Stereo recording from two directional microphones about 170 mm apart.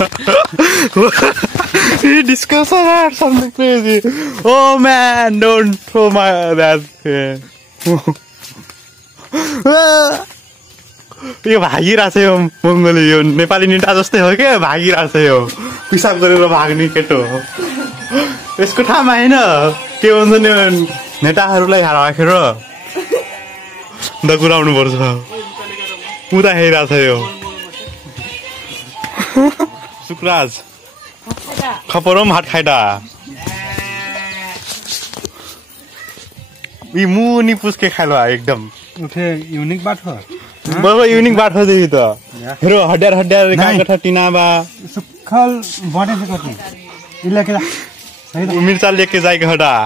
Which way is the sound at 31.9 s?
Centre (ahead or behind).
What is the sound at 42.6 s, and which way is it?
A man's voice, 45° right (ahead or behind).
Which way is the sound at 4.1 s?
5° right (ahead or behind).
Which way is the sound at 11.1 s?
Centre (ahead or behind).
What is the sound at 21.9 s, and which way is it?
Speech, 5° right (ahead or behind).